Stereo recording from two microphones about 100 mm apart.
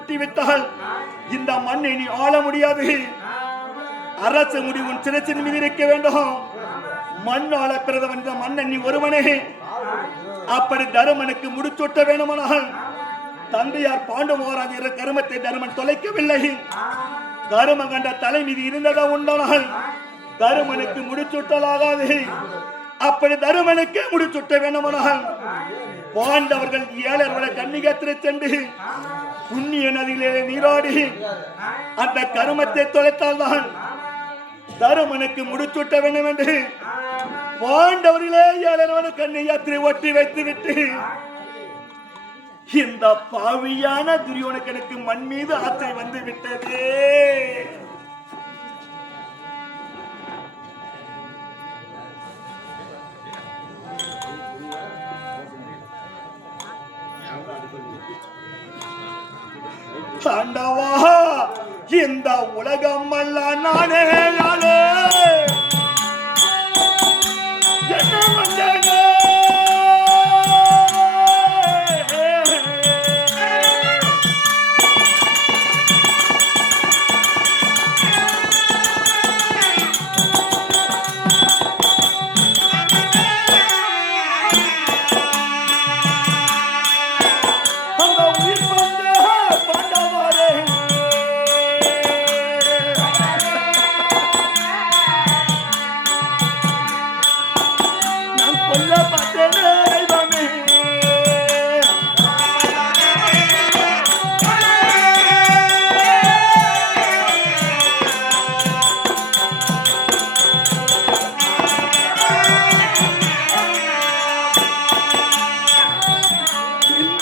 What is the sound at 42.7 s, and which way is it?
A man's voice, 5° left (ahead or behind).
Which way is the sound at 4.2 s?
Centre (ahead or behind).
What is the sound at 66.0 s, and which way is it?
Music, 30° left (ahead or behind).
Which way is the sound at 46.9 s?
5° left (ahead or behind).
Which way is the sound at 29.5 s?
10° left (ahead or behind).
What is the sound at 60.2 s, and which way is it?
Music, centre (ahead or behind).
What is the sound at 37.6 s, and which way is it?
A man's voice, centre (ahead or behind).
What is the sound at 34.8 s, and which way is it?
A man's voice, 5° left (ahead or behind).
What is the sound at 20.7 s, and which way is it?
A man's voice, 10° left (ahead or behind).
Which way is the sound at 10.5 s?
Centre (ahead or behind).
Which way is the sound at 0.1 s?
Centre (ahead or behind).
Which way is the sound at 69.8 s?
5° right (ahead or behind).